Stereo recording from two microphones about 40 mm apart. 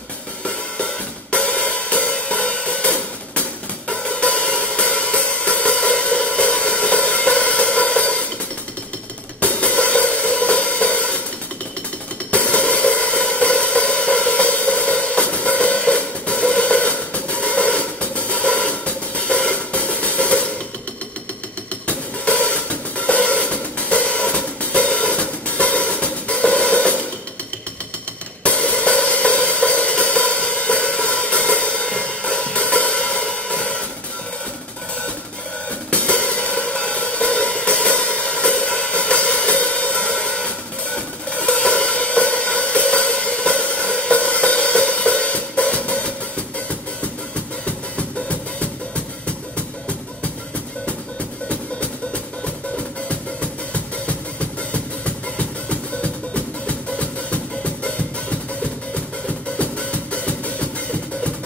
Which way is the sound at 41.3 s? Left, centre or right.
Left.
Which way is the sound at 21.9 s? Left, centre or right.
Left.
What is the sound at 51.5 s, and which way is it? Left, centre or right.
Music, left.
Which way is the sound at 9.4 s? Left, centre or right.
Left.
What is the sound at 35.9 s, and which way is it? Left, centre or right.
Music, left.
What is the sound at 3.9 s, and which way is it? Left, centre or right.
Music, left.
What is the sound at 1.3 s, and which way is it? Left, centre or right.
Cymbal, left.